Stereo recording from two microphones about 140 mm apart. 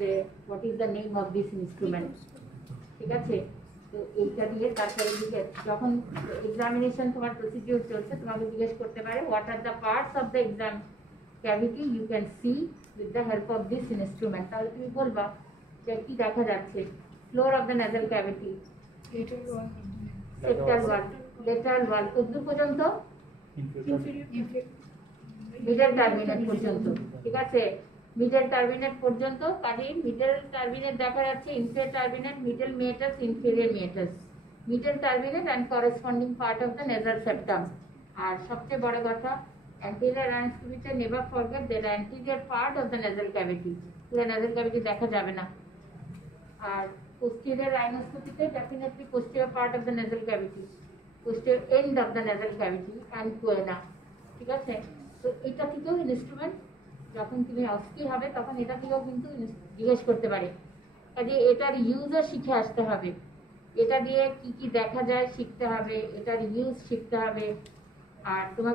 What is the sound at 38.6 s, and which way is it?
A woman's voice, 25° left (ahead or behind).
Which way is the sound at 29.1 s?
45° left (ahead or behind).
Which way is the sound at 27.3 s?
20° left (ahead or behind).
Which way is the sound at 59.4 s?
35° left (ahead or behind).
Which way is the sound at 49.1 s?
30° left (ahead or behind).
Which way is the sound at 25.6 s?
20° left (ahead or behind).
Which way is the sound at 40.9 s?
25° left (ahead or behind).